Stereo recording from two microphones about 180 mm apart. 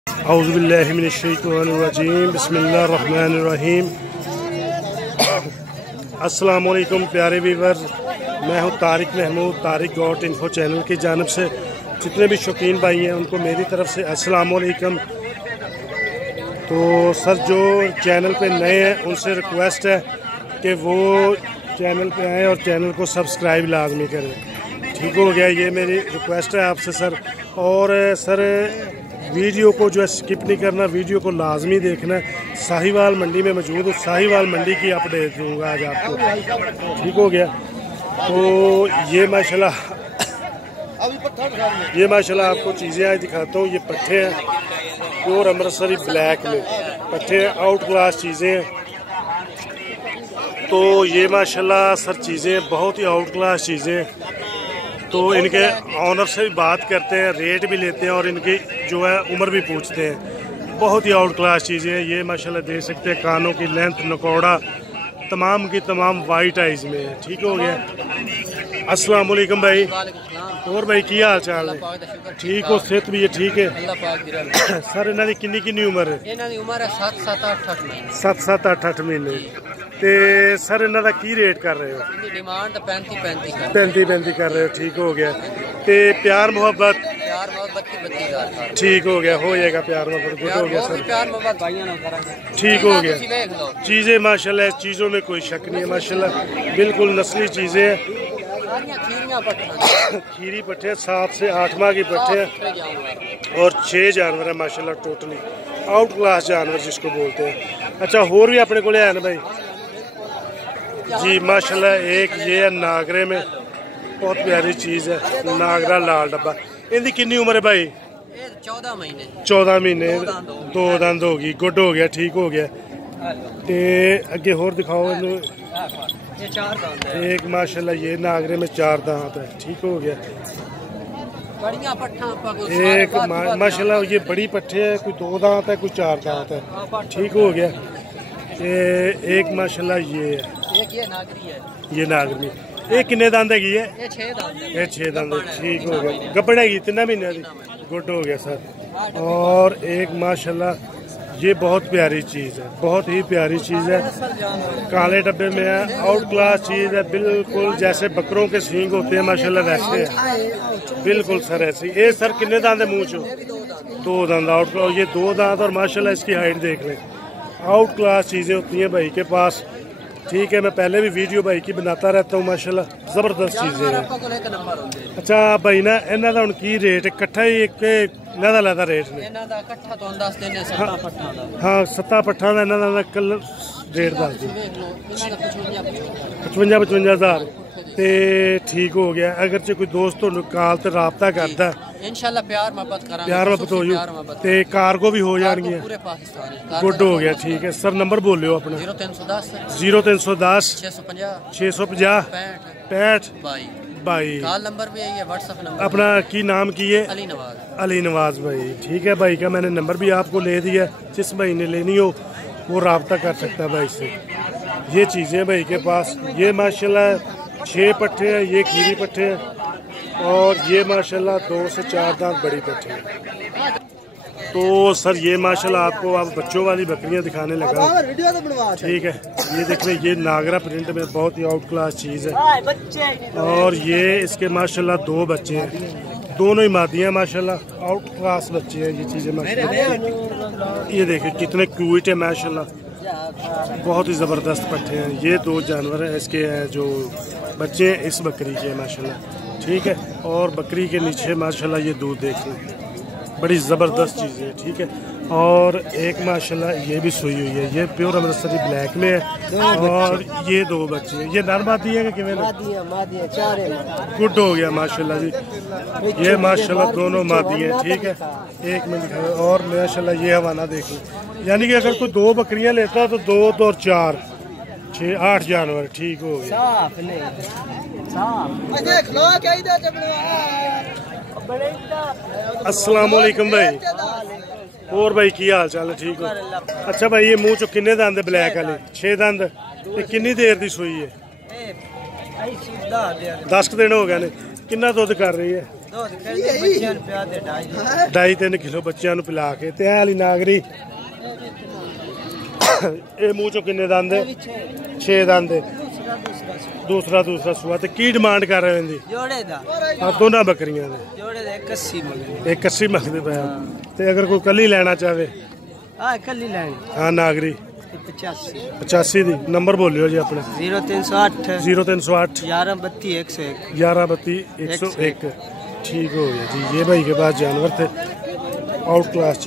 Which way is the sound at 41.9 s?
Centre (ahead or behind).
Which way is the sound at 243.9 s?
Centre (ahead or behind).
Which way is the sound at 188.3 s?
10° left (ahead or behind).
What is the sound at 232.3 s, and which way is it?
Speech, 10° left (ahead or behind).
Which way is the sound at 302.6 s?
Centre (ahead or behind).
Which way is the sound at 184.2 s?
30° right (ahead or behind).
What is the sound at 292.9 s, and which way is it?
A man's voice, centre (ahead or behind).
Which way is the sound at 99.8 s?
20° left (ahead or behind).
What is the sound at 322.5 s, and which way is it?
Speech, 5° right (ahead or behind).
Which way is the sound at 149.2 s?
5° left (ahead or behind).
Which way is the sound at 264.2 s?
Centre (ahead or behind).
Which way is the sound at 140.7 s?
20° left (ahead or behind).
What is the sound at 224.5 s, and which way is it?
A man's voice, centre (ahead or behind).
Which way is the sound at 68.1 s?
65° left (ahead or behind).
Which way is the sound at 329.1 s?
Centre (ahead or behind).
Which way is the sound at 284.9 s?
5° right (ahead or behind).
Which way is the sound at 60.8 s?
Centre (ahead or behind).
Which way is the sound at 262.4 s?
30° left (ahead or behind).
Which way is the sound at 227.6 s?
45° left (ahead or behind).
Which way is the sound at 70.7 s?
Centre (ahead or behind).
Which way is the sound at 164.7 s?
Centre (ahead or behind).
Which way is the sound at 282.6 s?
Centre (ahead or behind).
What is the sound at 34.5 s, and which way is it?
Speech, 50° left (ahead or behind).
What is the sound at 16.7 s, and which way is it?
A man's voice, 5° right (ahead or behind).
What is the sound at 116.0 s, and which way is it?
Speech, 5° right (ahead or behind).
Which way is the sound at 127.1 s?
10° right (ahead or behind).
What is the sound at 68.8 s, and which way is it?
A man's voice, centre (ahead or behind).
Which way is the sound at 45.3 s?
Centre (ahead or behind).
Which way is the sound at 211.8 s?
Centre (ahead or behind).